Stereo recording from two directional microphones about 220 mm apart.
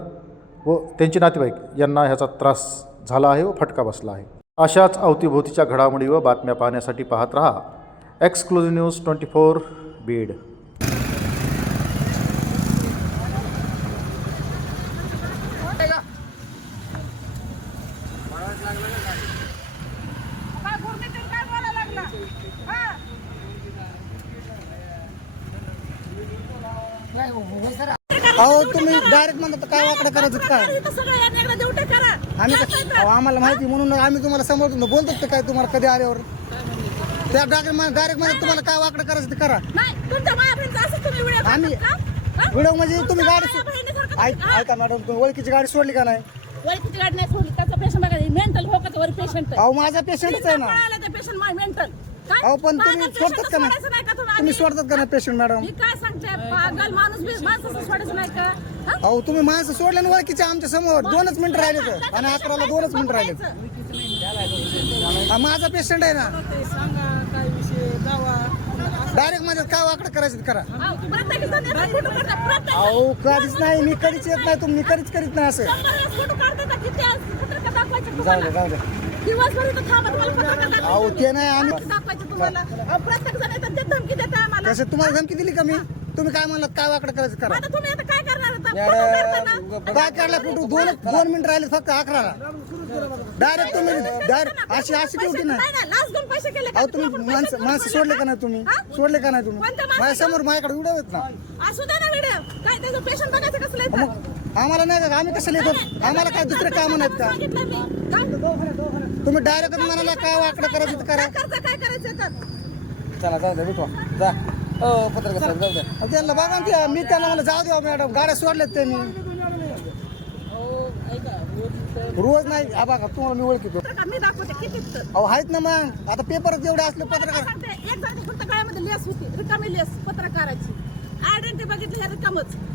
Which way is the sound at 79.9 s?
55° left (ahead or behind).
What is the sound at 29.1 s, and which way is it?
Speech, 40° left (ahead or behind).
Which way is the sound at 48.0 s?
25° left (ahead or behind).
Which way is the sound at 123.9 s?
65° left (ahead or behind).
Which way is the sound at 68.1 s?
30° left (ahead or behind).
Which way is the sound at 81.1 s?
40° left (ahead or behind).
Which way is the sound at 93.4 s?
50° left (ahead or behind).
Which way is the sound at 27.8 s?
50° left (ahead or behind).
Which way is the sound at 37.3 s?
45° left (ahead or behind).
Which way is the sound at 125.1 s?
40° left (ahead or behind).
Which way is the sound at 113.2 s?
25° left (ahead or behind).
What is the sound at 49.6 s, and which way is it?
Speech, 40° left (ahead or behind).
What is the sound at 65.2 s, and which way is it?
Speech, 45° left (ahead or behind).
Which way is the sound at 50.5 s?
25° left (ahead or behind).